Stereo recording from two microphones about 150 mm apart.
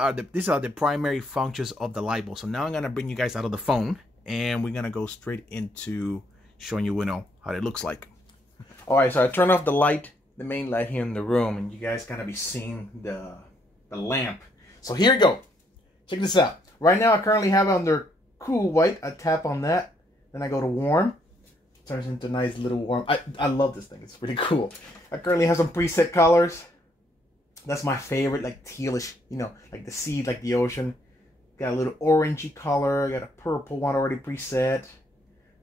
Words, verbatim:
are the these are the primary functions of the light bulb. So now I'm gonna bring you guys out of the phone, and we're gonna go straight into showing you, you know, how it looks like. All right, so I turn off the light, the main light here in the room, and you guys gonna be seeing the the lamp. So here you go. Check this out. Right now I currently have it under cool white. I tap on that, then I go to warm. Turns into a nice little warm. I, I love this thing. It's pretty cool. I currently have some preset colors. That's my favorite, like tealish, you know, like the sea, like the ocean. Got a little orangey color. Got a purple one already preset.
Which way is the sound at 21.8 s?
30° left (ahead or behind).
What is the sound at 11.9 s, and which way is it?
Speech, 15° left (ahead or behind).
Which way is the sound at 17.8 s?
20° left (ahead or behind).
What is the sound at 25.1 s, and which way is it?
Speech, 20° left (ahead or behind).